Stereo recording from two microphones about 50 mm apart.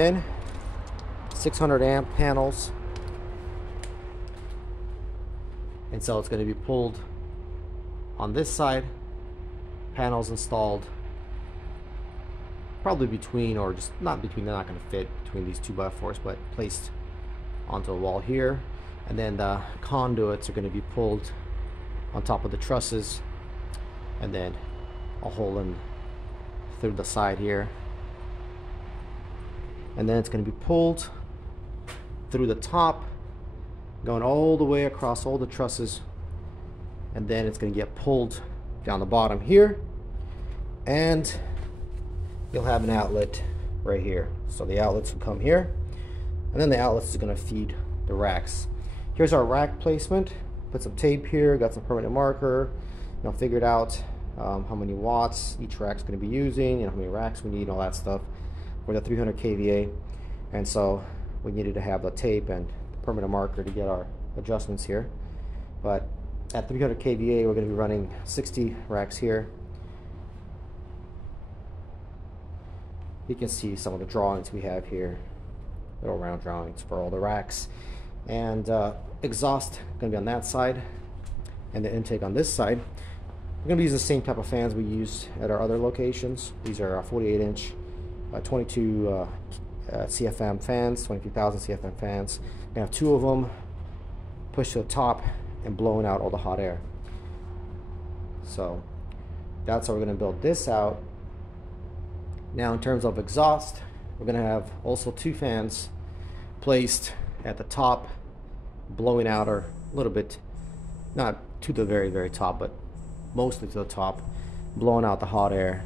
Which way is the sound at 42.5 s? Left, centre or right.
Left.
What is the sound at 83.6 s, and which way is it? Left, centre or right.
Speech, left.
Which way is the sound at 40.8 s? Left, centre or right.
Left.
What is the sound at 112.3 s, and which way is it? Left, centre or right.
Speech, left.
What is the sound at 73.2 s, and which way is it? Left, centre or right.
Speech, left.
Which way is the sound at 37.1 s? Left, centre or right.
Left.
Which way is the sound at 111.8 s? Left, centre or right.
Left.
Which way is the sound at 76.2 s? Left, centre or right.
Left.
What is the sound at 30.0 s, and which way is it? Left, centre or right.
Speech, left.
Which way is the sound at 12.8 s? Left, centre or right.
Left.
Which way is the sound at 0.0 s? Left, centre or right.
Left.